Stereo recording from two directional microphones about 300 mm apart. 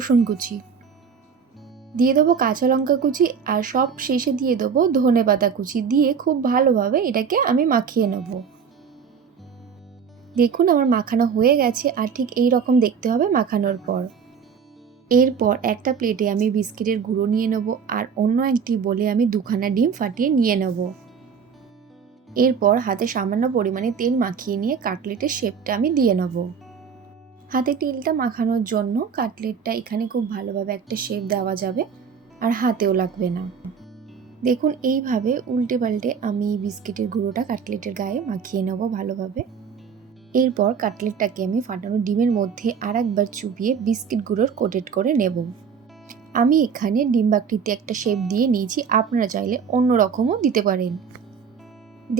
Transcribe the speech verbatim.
রসুন কুচি, দিয়ে দেবো কাঁচা লঙ্কা কুচি, আর সব শেষে দিয়ে দেবো ধনে পাতা কুচি। দিয়ে খুব ভালোভাবে এটাকে আমি মাখিয়ে নেব। দেখুন আমার মাখানো হয়ে গেছে, আর ঠিক এই রকম দেখতে হবে মাখানোর পর। এরপর একটা প্লেটে আমি বিস্কিটের গুঁড়ো নিয়ে নেব, আর অন্য একটি বলে আমি দুখানা ডিম ফাটিয়ে নিয়ে নেব। এরপর হাতে সামান্য পরিমাণে তেল মাখিয়ে নিয়ে কাটলেটের শেপটা আমি দিয়ে নেব। হাতে তেলটা মাখানোর জন্য কাটলেটটা এখানে খুব ভালোভাবে একটা শেপ দেওয়া যাবে, আর হাতেও লাগবে না। দেখুন এইভাবে উল্টে পাল্টে আমি বিস্কিটের গুঁড়োটা কাটলেটের গায়ে মাখিয়ে নেব ভালোভাবে। এরপর কাটলেটটাকে আমি ফাটানো ডিমের মধ্যে আর একবার চুবিয়ে বিস্কিট গুঁড়োর কোটেড করে নেব। আমি এখানে ডিম বাকটিতে একটা শেপ দিয়ে নিয়েছি, আপনারা চাইলে অন্য রকমও দিতে পারেন।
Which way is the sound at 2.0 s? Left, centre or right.
Right.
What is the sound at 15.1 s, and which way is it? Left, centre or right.
A woman's voice, right.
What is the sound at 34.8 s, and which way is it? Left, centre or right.
A woman's voice, right.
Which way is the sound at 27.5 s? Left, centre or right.
Right.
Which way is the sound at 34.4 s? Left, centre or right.
Right.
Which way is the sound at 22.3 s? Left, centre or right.
Right.